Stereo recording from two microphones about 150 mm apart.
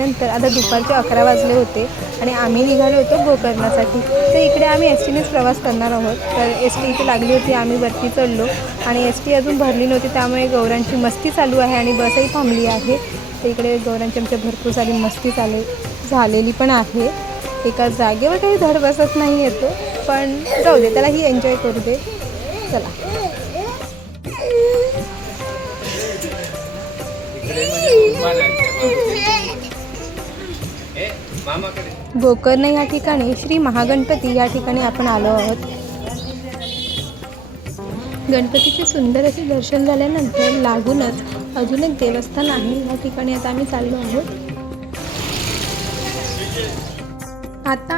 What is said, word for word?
नंतर आता दुपारचे अकरा वाजले होते आणि आम्ही निघालो होतो गोकर्णासाठी. तर इकडे आम्ही एस टीनेच प्रवास करणार आहोत. तर एस टी इथे लागली होती, आम्ही वरती चढलो आणि एस टी अजून भरली नव्हती, त्यामुळे गौरांची मस्ती चालू आहे आणि बसही थांबली आहे. तर इकडे गौरांची आमच्या भरपूर सारी मस्ती चाले झालेली पण आहे. एका जागेवर काही धड बसत नाही येतो, पण जाऊ दे, त्यालाही एन्जॉय करू दे. चला गोकर्ण या ठिकाणी श्री महागणपती या ठिकाणी आपण आलो आहोत. गणपतीचे सुंदर असे दर्शन झाल्यानंतर लागूनच अजून एक देवस्थान आहे, या ठिकाणी आता आम्ही चाललो आहोत. आता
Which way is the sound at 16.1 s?
25° right (ahead or behind).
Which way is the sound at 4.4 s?
15° right (ahead or behind).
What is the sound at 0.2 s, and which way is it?
Speech, 15° right (ahead or behind).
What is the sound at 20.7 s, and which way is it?
Speech, 20° right (ahead or behind).